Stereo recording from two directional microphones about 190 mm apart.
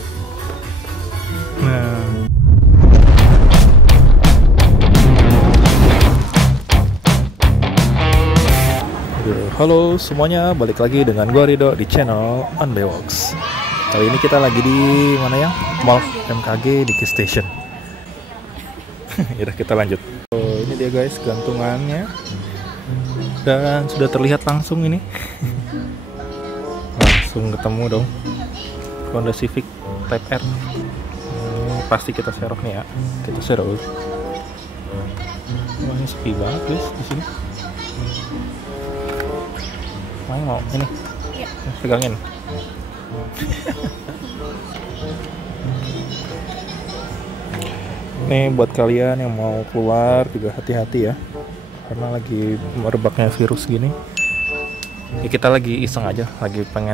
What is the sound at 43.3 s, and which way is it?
Speech, 5° left (ahead or behind).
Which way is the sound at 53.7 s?
25° right (ahead or behind).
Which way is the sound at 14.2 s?
15° left (ahead or behind).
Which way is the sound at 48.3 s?
5° left (ahead or behind).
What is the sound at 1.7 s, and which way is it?
Music, 10° right (ahead or behind).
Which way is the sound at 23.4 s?
Centre (ahead or behind).